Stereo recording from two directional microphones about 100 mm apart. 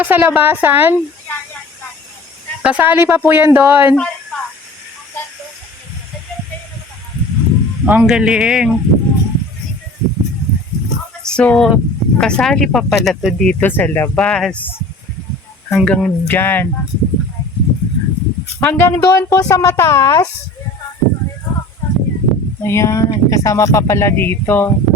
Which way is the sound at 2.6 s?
15° right (ahead or behind).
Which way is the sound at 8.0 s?
10° right (ahead or behind).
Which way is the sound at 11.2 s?
10° left (ahead or behind).